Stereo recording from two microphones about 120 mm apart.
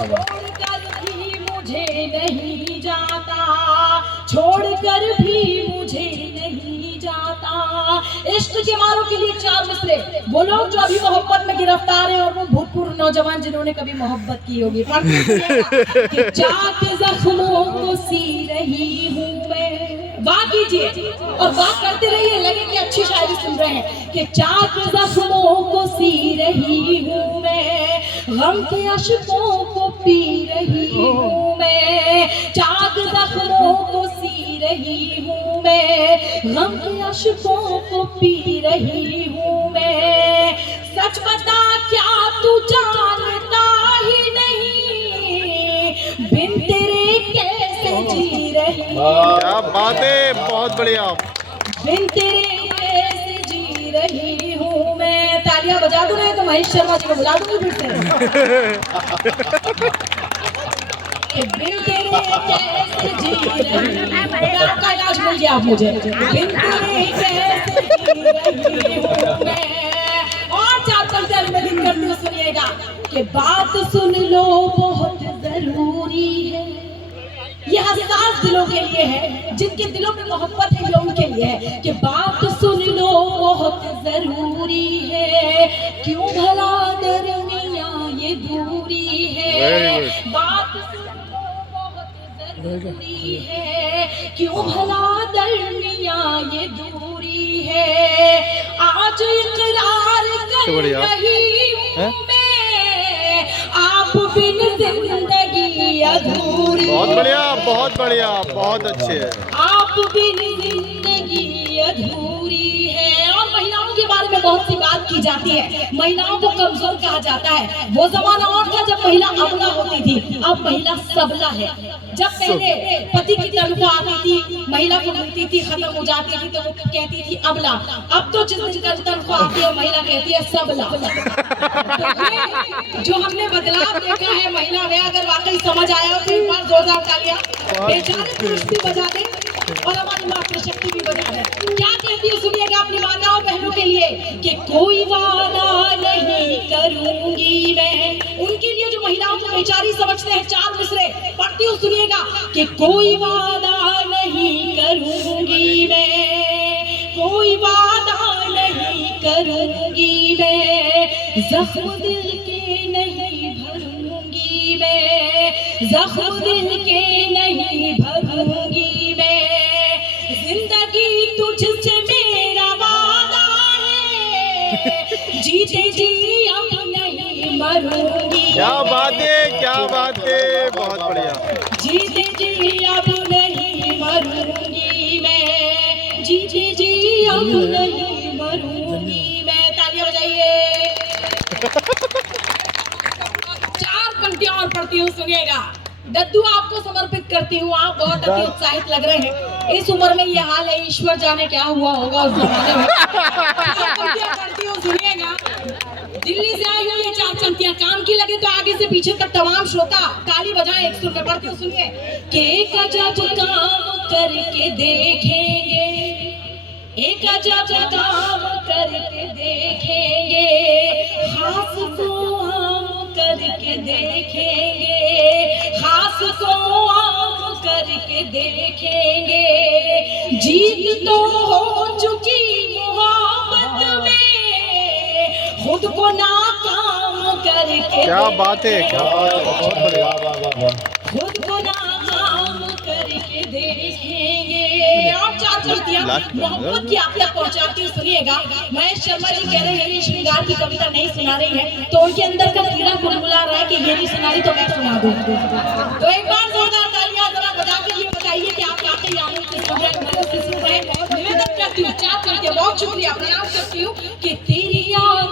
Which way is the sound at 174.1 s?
50° right (ahead or behind).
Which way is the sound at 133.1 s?
45° right (ahead or behind).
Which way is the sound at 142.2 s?
50° right (ahead or behind).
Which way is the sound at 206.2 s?
50° right (ahead or behind).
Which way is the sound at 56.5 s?
45° right (ahead or behind).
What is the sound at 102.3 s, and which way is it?
Female singing, 40° right (ahead or behind).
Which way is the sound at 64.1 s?
30° right (ahead or behind).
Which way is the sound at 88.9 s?
45° right (ahead or behind).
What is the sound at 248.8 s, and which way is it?
A woman's voice, 50° right (ahead or behind).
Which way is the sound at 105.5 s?
45° right (ahead or behind).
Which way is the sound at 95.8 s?
45° right (ahead or behind).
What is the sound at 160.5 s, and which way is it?
Music, 45° right (ahead or behind).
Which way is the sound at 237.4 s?
50° right (ahead or behind).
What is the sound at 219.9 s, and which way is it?
Speech, 45° right (ahead or behind).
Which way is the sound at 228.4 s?
45° right (ahead or behind).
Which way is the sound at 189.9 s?
45° right (ahead or behind).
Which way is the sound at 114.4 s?
50° right (ahead or behind).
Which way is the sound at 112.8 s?
45° right (ahead or behind).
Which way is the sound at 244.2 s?
45° right (ahead or behind).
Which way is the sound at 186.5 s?
45° right (ahead or behind).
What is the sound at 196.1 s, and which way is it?
Speech, 50° right (ahead or behind).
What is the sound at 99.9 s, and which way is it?
Music, 45° right (ahead or behind).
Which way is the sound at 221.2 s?
50° right (ahead or behind).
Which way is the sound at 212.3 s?
45° right (ahead or behind).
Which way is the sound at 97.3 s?
45° right (ahead or behind).